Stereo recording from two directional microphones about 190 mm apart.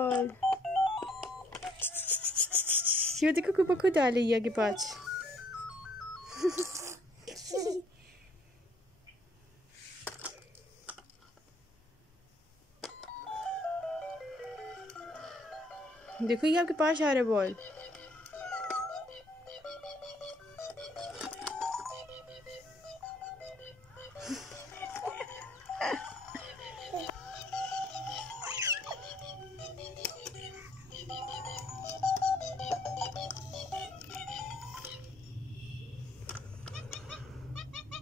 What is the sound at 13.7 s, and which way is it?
Music, centre (ahead or behind).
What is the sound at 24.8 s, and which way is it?
Music, 5° left (ahead or behind).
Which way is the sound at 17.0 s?
5° right (ahead or behind).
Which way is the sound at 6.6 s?
15° right (ahead or behind).